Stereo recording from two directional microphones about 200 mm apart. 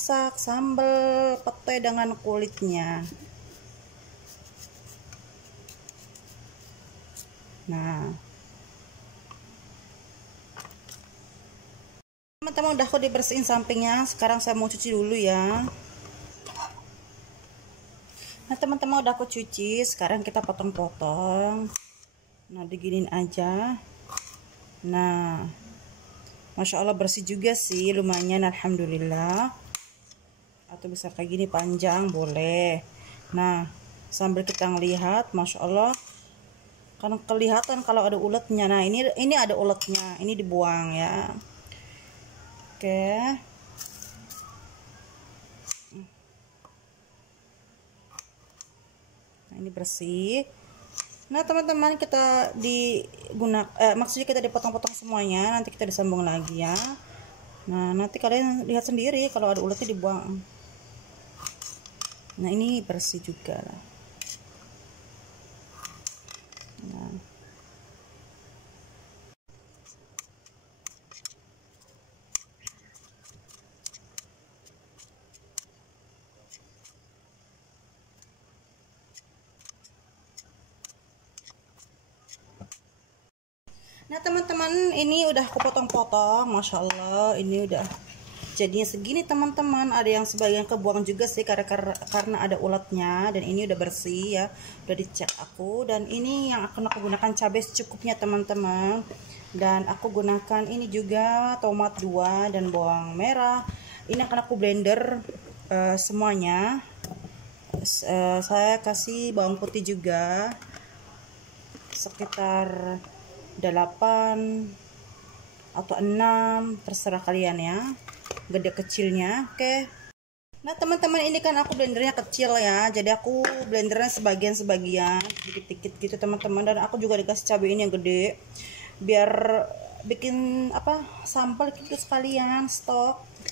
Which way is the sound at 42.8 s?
50° right (ahead or behind).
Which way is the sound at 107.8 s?
45° right (ahead or behind).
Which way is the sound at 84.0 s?
50° right (ahead or behind).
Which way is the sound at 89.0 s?
50° right (ahead or behind).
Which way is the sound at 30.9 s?
50° right (ahead or behind).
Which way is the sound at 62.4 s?
50° right (ahead or behind).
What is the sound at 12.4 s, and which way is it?
Speech, 45° right (ahead or behind).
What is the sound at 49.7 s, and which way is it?
Speech, 50° right (ahead or behind).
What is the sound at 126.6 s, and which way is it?
A woman's voice, 60° right (ahead or behind).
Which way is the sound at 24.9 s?
50° right (ahead or behind).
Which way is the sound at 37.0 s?
50° right (ahead or behind).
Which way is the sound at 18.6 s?
35° right (ahead or behind).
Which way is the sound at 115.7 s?
50° right (ahead or behind).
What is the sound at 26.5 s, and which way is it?
Speech, 50° right (ahead or behind).